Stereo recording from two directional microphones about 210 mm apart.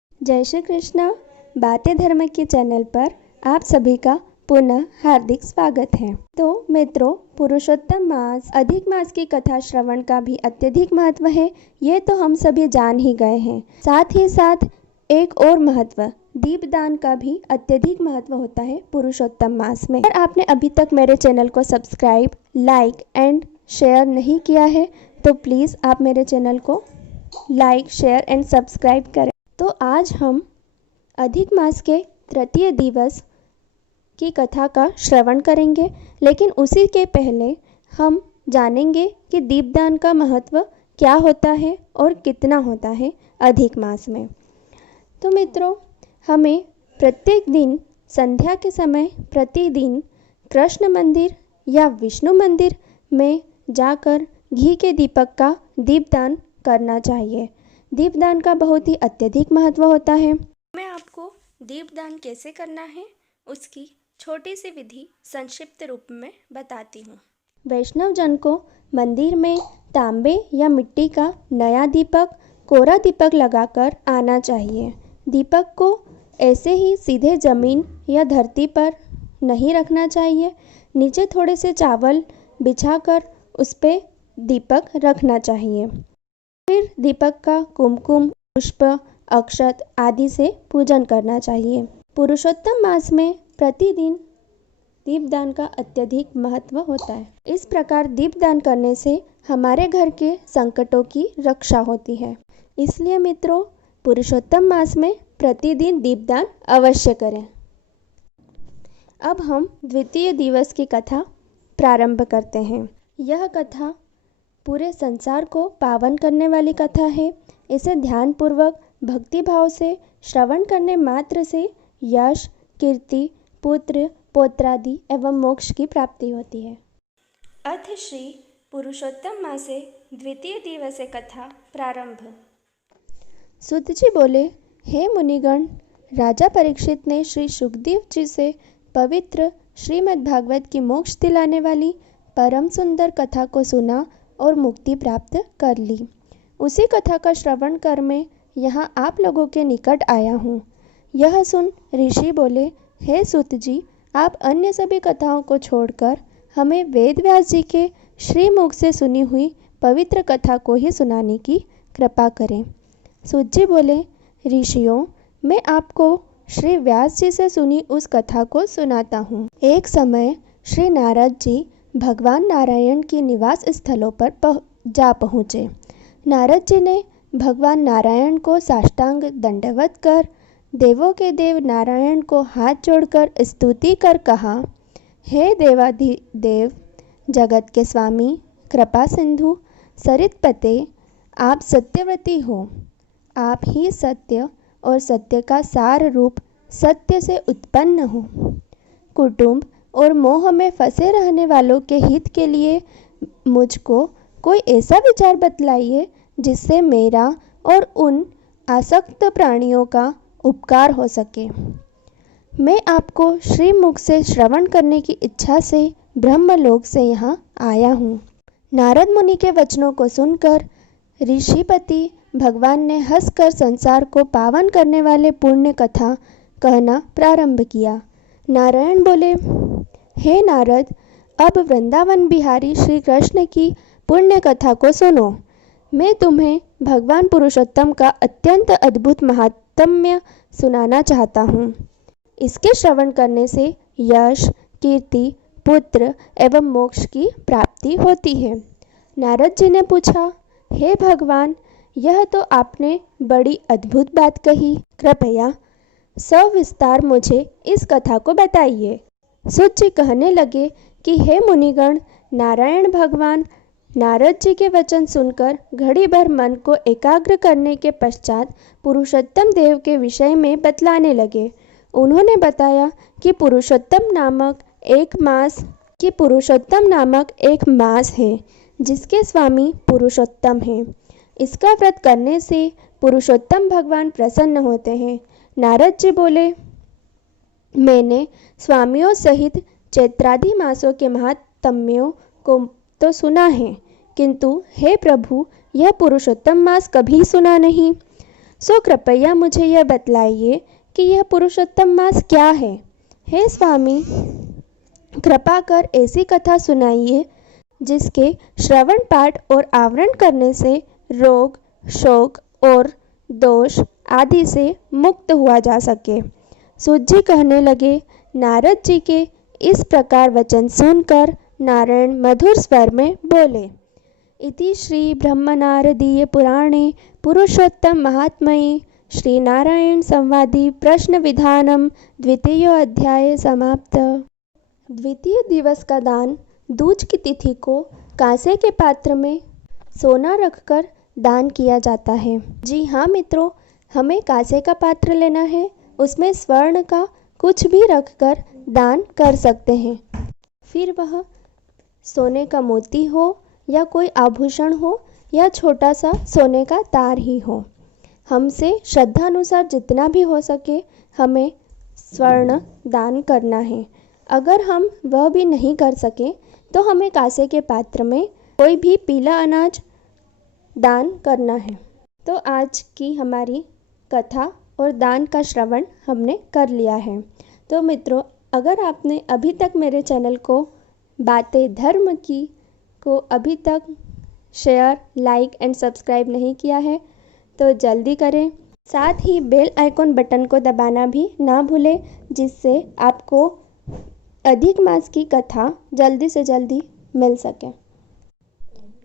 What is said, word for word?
जय श्री कृष्ण। बातें धर्म के चैनल पर आप सभी का पुनः हार्दिक स्वागत है। तो मित्रों, पुरुषोत्तम मास, अधिक मास की कथा श्रवण का भी अत्यधिक महत्व है, ये तो हम सभी जान ही गए हैं। साथ ही साथ एक और महत्व, दीपदान का भी अत्यधिक महत्व होता है पुरुषोत्तम मास में। अगर आपने अभी तक मेरे चैनल को सब्सक्राइब, लाइक एंड शेयर नहीं किया है तो प्लीज़ आप मेरे चैनल को लाइक, शेयर एंड सब्सक्राइब करें। तो आज हम अधिक मास के तृतीय दिवस की कथा का श्रवण करेंगे, लेकिन उसी के पहले हम जानेंगे कि दीपदान का महत्व क्या होता है और कितना होता है अधिक मास में। तो मित्रों, हमें प्रत्येक दिन संध्या के समय प्रतिदिन कृष्ण मंदिर या विष्णु मंदिर में जाकर घी के दीपक का दीपदान करना चाहिए। दीपदान का बहुत ही अत्यधिक महत्व होता है। मैं आपको दीपदान कैसे करना है उसकी छोटी सी विधि संक्षिप्त रूप में बताती हूँ। वैष्णव जन को मंदिर में तांबे या मिट्टी का नया दीपक, कोरा दीपक लगाकर आना चाहिए। दीपक को ऐसे ही सीधे जमीन या धरती पर नहीं रखना चाहिए, नीचे थोड़े से चावल बिछाकर उस पर दीपक रखना चाहिए। फिर दीपक का कुमकुम, पुष्प, अक्षत आदि से पूजन करना चाहिए। पुरुषोत्तम मास में प्रतिदिन दीपदान का अत्यधिक महत्व होता है। इस प्रकार दीपदान करने से हमारे घर के संकटों की रक्षा होती है। इसलिए मित्रों, पुरुषोत्तम मास में प्रतिदिन दीपदान अवश्य करें। अब हम द्वितीय दिवस की कथा प्रारंभ करते हैं। यह कथा पूरे संसार को पावन करने वाली कथा है। इसे ध्यानपूर्वक भक्ति भाव से श्रवण करने मात्र से यश, कीर्ति, पुत्र, पौत्रादि एवं मोक्ष की प्राप्ति होती है। अथ श्री पुरुषोत्तम मासे द्वितीय दिवसे कथा प्रारंभ। सूत जी बोले, हे मुनिगण, राजा परीक्षित ने श्री सुखदेव जी से पवित्र श्रीमद् भागवत की मोक्ष दिलाने वाली परम सुंदर कथा को सुना और मुक्ति प्राप्त कर ली। उसी कथा का श्रवण कर मैं यहाँ आप लोगों के निकट आया हूँ। यह सुन ऋषि बोले, हे सूत जी, आप अन्य सभी कथाओं को छोड़कर हमें वेद व्यास जी के श्रीमुख से सुनी हुई पवित्र कथा को ही सुनाने की कृपा करें। सूत जी बोले, ऋषियों, मैं आपको श्री व्यास जी से सुनी उस कथा को सुनाता हूँ। एक समय श्री नारद जी भगवान नारायण के निवास स्थलों पर पह, जा पहुँचे। नारद जी ने भगवान नारायण को साष्टांग दंडवत कर देवों के देव नारायण को हाथ जोड़कर स्तुति कर कहा, हे देवाधिदेव, जगत के स्वामी, कृपा सिंधु, सरित पते, आप सत्यव्रती हो। आप ही सत्य और सत्य का सार रूप सत्य से उत्पन्न हो। कुटुंब और मोह में फंसे रहने वालों के हित के लिए मुझको कोई ऐसा विचार बतलाइए जिससे मेरा और उन आसक्त प्राणियों का उपकार हो सके। मैं आपको श्रीमुख से श्रवण करने की इच्छा से ब्रह्मलोक से यहाँ आया हूँ। नारद मुनि के वचनों को सुनकर ऋषिपति भगवान ने हंसकर संसार को पावन करने वाले पुण्य कथा कहना प्रारंभ किया। नारायण बोले, हे नारद, अब वृंदावन बिहारी श्री कृष्ण की पुण्य कथा को सुनो। मैं तुम्हें भगवान पुरुषोत्तम का अत्यंत अद्भुत महात्म्य सुनाना चाहता हूँ। इसके श्रवण करने से यश, कीर्ति, पुत्र एवं मोक्ष की प्राप्ति होती है। नारद जी ने पूछा, हे भगवान, यह तो आपने बड़ी अद्भुत बात कही। कृपया सविस्तार मुझे इस कथा को बताइए। सूत जी कहने लगे कि हे मुनिगण, नारायण भगवान नारद जी के वचन सुनकर घड़ी भर मन को एकाग्र करने के पश्चात पुरुषोत्तम देव के विषय में बतलाने लगे। उन्होंने बताया कि पुरुषोत्तम नामक एक मास कि पुरुषोत्तम नामक एक मास है जिसके स्वामी पुरुषोत्तम हैं। इसका व्रत करने से पुरुषोत्तम भगवान प्रसन्न होते हैं। नारद जी बोले, मैंने स्वामियों सहित चैत्रादि मासों के महात्म्यों को तो सुना है, किंतु हे प्रभु, यह पुरुषोत्तम मास कभी सुना नहीं। सो कृपया मुझे यह बतलाइए कि यह पुरुषोत्तम मास क्या है। हे स्वामी, कृपा कर ऐसी कथा सुनाइए जिसके श्रवण पाठ और आवरण करने से रोग, शोक और दोष आदि से मुक्त हुआ जा सके। सूत जी कहने लगे, नारद जी के इस प्रकार वचन सुनकर नारायण मधुर स्वर में बोले, इति श्री ब्रह्मनारदीय पुराणे पुरुषोत्तम महात्म्ये श्री नारायण संवादी प्रश्न विधानम द्वितीय अध्याय समाप्त। द्वितीय दिवस का दान दूज की तिथि को कांसे के पात्र में सोना रखकर दान किया जाता है। जी हाँ मित्रों, हमें कांसे का पात्र लेना है, उसमें स्वर्ण का कुछ भी रखकर दान कर सकते हैं। फिर वह सोने का मोती हो या कोई आभूषण हो या छोटा सा सोने का तार ही हो। हमसे श्रद्धानुसार जितना भी हो सके हमें स्वर्ण दान करना है। अगर हम वह भी नहीं कर सके तो हमें कांसे के पात्र में कोई भी पीला अनाज दान करना है। तो आज की हमारी कथा और दान का श्रवण हमने कर लिया है। तो मित्रों, अगर आपने अभी तक मेरे चैनल को बातें धर्म की को अभी तक शेयर, लाइक एंड सब्सक्राइब नहीं किया है तो जल्दी करें। साथ ही बेल आइकॉन बटन को दबाना भी ना भूलें, जिससे आपको अधिक मास की कथा जल्दी से जल्दी मिल सके।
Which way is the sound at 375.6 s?
40° left (ahead or behind).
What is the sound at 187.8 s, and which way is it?
A woman's voice, 45° left (ahead or behind).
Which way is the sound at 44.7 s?
45° left (ahead or behind).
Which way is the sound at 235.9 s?
50° left (ahead or behind).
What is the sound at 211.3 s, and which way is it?
A woman's voice, 45° left (ahead or behind).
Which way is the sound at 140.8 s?
40° left (ahead or behind).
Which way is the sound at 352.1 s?
40° left (ahead or behind).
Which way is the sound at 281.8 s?
40° left (ahead or behind).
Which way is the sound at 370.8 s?
40° left (ahead or behind).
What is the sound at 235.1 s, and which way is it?
A woman's voice, 40° left (ahead or behind).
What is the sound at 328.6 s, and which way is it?
Speech, 45° left (ahead or behind).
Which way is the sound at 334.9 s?
35° left (ahead or behind).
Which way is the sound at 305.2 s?
45° left (ahead or behind).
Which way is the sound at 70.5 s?
35° left (ahead or behind).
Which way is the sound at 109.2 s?
45° left (ahead or behind).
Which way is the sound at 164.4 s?
40° left (ahead or behind).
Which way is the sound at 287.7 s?
40° left (ahead or behind).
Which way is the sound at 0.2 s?
45° left (ahead or behind).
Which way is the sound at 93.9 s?
25° left (ahead or behind).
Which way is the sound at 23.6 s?
40° left (ahead or behind).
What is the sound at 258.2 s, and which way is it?
A woman's voice, 45° left (ahead or behind).